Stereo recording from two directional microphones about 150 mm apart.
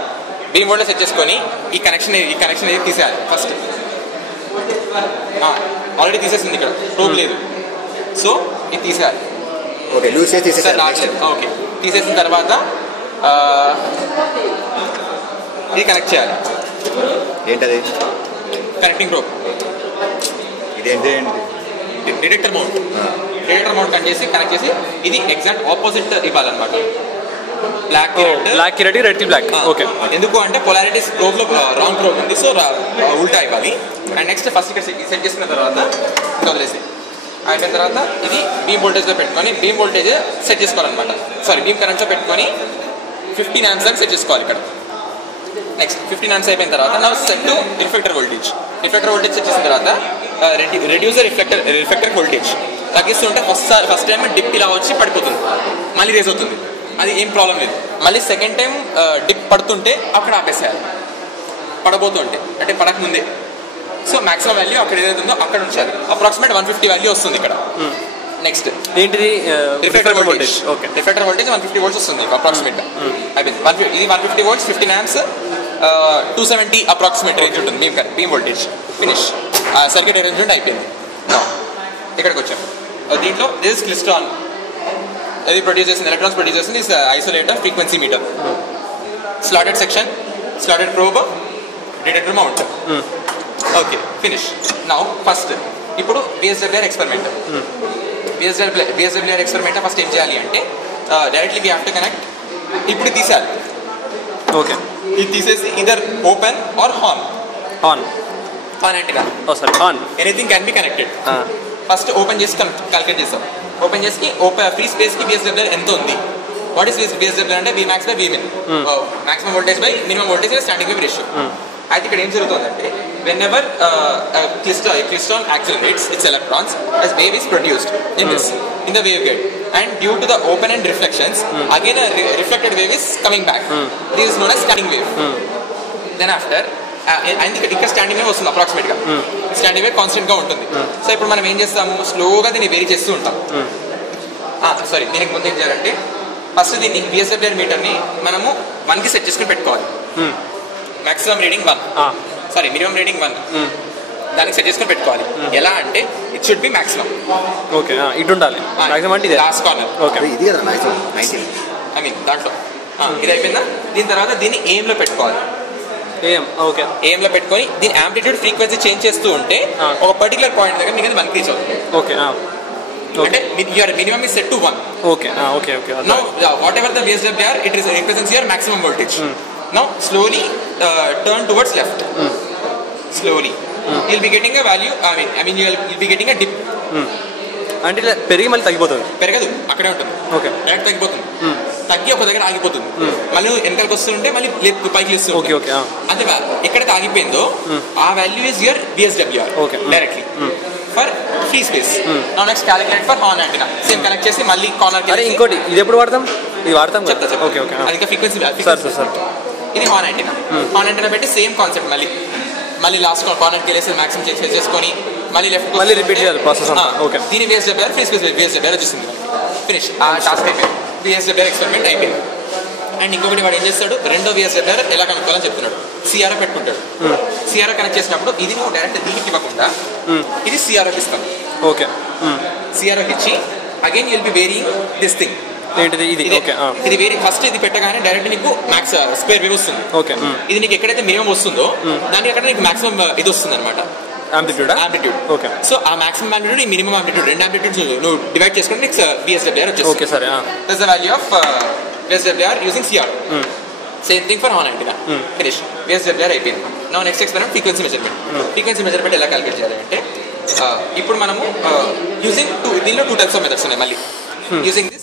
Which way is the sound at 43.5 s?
35° left (ahead or behind).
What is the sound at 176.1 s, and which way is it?
A woman's voice, 60° left (ahead or behind).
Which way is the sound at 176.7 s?
60° left (ahead or behind).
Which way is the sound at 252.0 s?
50° left (ahead or behind).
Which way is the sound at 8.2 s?
50° left (ahead or behind).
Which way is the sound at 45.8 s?
35° left (ahead or behind).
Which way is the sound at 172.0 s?
30° left (ahead or behind).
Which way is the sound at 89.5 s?
45° left (ahead or behind).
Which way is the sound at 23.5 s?
45° left (ahead or behind).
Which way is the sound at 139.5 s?
45° left (ahead or behind).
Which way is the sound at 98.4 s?
25° left (ahead or behind).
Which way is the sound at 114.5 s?
40° left (ahead or behind).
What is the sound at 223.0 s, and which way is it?
A man's voice, 50° left (ahead or behind).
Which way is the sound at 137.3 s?
50° left (ahead or behind).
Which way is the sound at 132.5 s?
45° left (ahead or behind).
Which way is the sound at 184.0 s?
55° left (ahead or behind).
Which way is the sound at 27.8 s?
50° left (ahead or behind).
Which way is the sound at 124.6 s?
35° left (ahead or behind).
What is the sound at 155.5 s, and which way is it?
A woman's voice, 55° left (ahead or behind).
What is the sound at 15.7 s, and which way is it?
A woman's voice, 50° left (ahead or behind).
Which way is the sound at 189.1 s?
55° left (ahead or behind).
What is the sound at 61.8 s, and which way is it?
A man's voice, 60° left (ahead or behind).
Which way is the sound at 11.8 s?
40° left (ahead or behind).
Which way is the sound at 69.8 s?
45° left (ahead or behind).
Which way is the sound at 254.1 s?
45° left (ahead or behind).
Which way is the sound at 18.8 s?
45° left (ahead or behind).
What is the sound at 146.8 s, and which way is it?
A man's voice, 40° left (ahead or behind).